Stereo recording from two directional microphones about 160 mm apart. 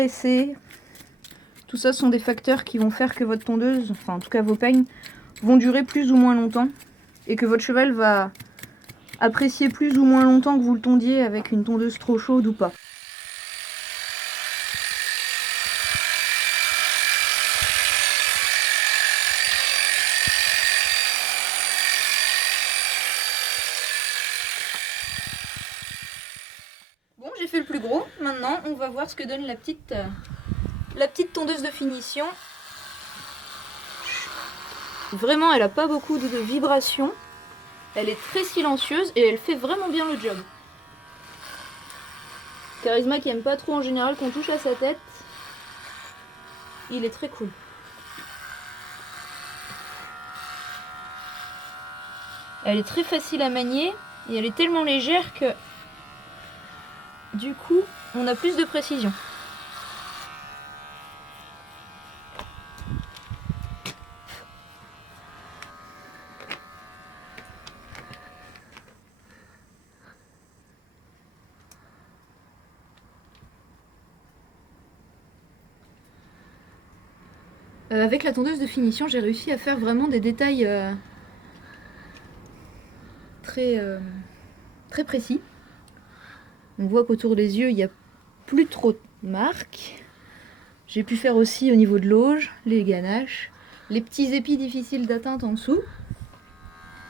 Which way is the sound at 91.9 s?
65° right (ahead or behind).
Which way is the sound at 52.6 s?
5° right (ahead or behind).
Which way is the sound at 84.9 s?
65° right (ahead or behind).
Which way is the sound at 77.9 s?
90° right.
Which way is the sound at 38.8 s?
Centre (ahead or behind).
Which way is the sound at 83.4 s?
85° right.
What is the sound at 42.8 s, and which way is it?
Speech, 10° left (ahead or behind).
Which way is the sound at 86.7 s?
65° right (ahead or behind).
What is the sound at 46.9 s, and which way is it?
Speech, 15° left (ahead or behind).